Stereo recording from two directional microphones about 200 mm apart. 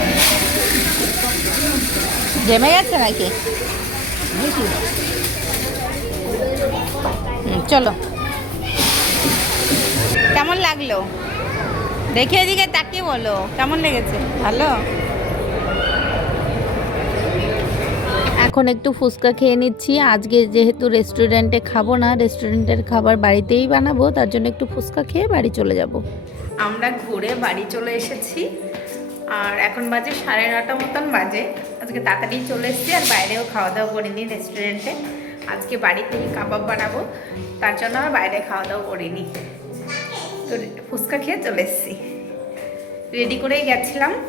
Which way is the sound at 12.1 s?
5° left (ahead or behind).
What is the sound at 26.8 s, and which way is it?
A woman's voice, 5° right (ahead or behind).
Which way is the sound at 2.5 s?
25° right (ahead or behind).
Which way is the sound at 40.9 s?
5° right (ahead or behind).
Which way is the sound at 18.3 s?
25° left (ahead or behind).